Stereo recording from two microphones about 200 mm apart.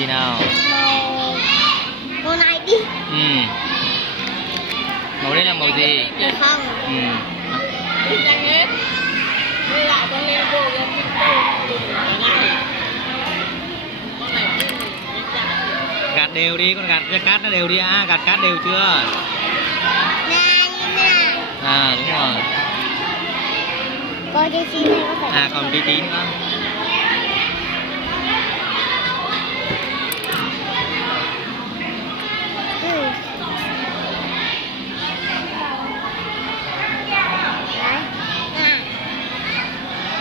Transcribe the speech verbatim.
Gì nào? Màu... màu này đi. Ừ. Màu đây là màu gì? Màu hồng. Ừ. Đi nhanh hết. Đây lại con lên cô lên con này gạt đều đi, con gạt ra cát nó đều đi á, à, gạt cát đều chưa? À đúng rồi. Còn dây chín này có phải. À còn dây chín nữa.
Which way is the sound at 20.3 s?
40° left (ahead or behind).